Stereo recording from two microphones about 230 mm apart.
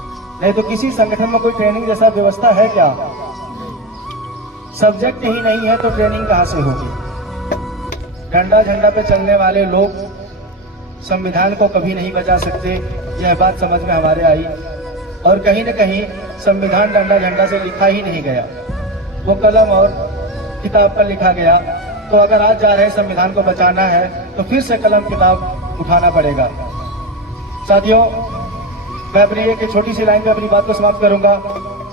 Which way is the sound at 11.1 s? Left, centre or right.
Right.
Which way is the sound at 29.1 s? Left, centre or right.
Right.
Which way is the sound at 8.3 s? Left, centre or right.
Right.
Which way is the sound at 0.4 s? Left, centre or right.
Right.